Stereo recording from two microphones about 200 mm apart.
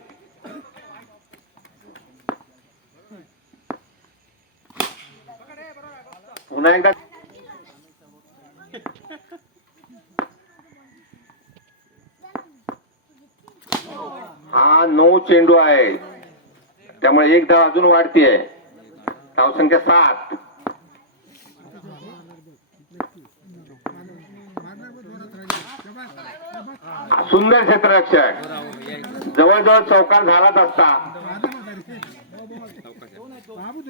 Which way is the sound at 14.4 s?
75° left (ahead or behind).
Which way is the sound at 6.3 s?
75° left (ahead or behind).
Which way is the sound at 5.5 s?
60° left (ahead or behind).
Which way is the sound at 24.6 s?
65° left (ahead or behind).